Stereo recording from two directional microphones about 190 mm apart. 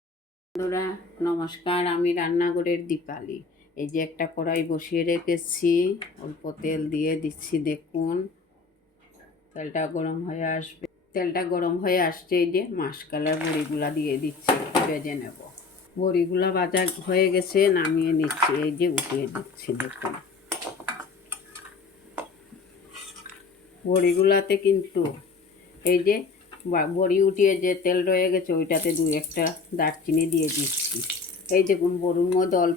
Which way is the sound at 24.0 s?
55° left (ahead or behind).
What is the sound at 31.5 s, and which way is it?
Speech, 50° left (ahead or behind).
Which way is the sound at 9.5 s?
40° left (ahead or behind).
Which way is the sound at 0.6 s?
15° left (ahead or behind).